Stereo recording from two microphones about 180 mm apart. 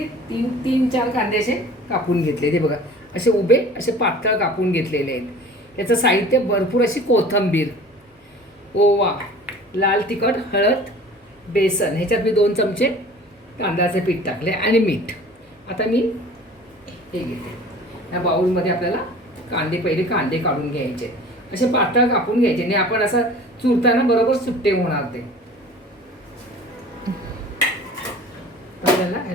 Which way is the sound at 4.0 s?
75° left (ahead or behind).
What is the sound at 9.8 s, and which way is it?
A woman's voice, 65° left (ahead or behind).